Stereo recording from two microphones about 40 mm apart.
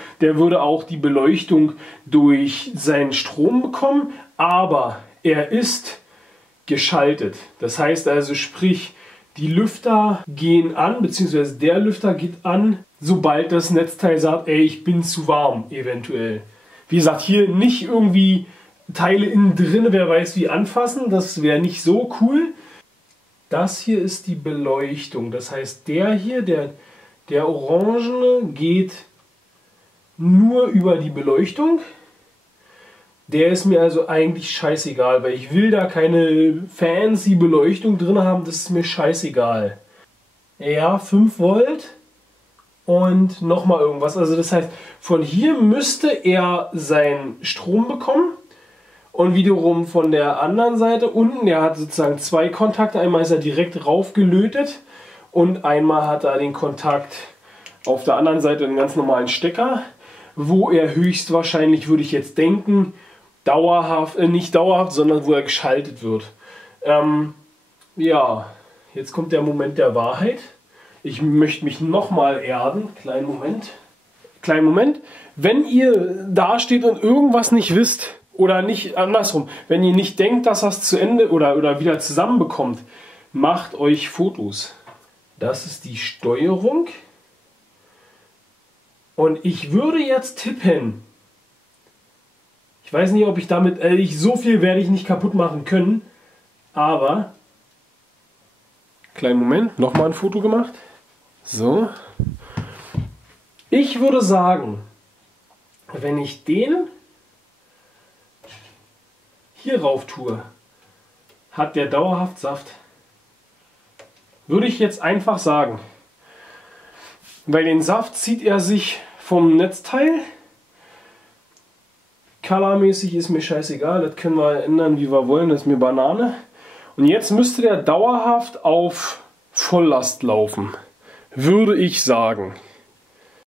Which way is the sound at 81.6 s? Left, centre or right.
Centre.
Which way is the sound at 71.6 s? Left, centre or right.
Right.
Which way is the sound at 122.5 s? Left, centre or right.
Centre.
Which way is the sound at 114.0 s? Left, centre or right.
Centre.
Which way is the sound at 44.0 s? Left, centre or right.
Centre.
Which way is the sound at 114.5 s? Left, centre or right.
Centre.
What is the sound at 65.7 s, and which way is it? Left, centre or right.
Speech, centre.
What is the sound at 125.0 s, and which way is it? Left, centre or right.
Speech, right.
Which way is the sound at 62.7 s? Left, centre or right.
Centre.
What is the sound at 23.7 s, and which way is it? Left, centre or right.
A man's voice, centre.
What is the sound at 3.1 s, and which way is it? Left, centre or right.
Speech, right.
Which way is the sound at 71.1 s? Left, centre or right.
Centre.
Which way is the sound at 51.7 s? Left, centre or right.
Centre.